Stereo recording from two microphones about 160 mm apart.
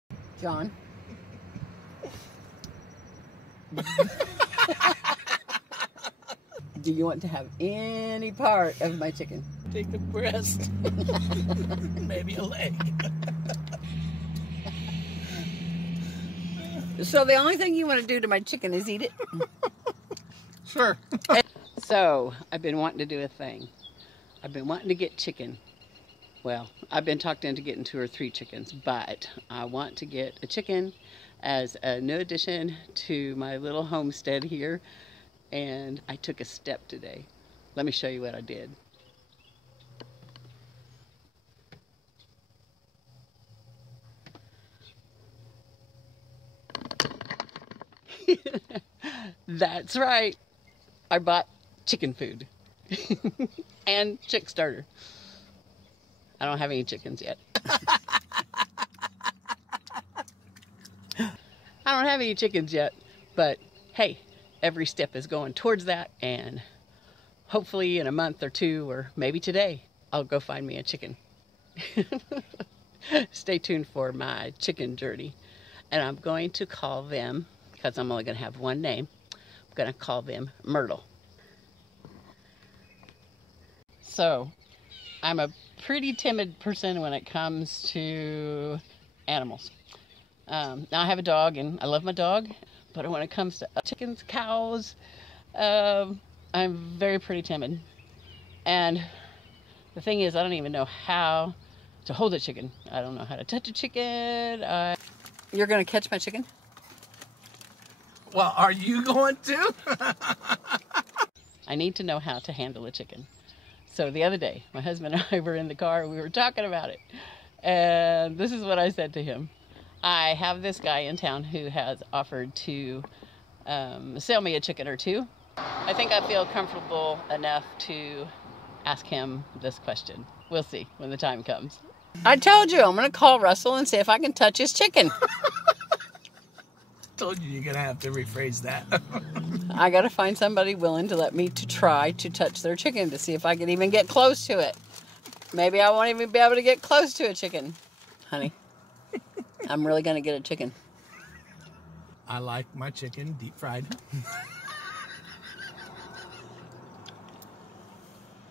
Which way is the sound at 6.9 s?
20° right (ahead or behind).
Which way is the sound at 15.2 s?
80° left.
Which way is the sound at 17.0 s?
35° right (ahead or behind).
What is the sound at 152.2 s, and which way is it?
A man's voice, 20° right (ahead or behind).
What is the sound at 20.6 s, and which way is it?
Speech, 25° right (ahead or behind).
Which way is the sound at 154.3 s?
15° right (ahead or behind).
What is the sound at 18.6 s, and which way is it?
Speech, 15° right (ahead or behind).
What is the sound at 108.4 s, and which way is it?
A man's voice, 20° right (ahead or behind).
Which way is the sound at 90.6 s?
Centre (ahead or behind).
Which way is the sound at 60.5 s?
5° left (ahead or behind).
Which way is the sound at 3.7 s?
Centre (ahead or behind).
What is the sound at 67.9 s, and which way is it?
Speech, centre (ahead or behind).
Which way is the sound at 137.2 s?
10° right (ahead or behind).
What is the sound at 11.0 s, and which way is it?
Speech, 25° right (ahead or behind).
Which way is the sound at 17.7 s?
65° right (ahead or behind).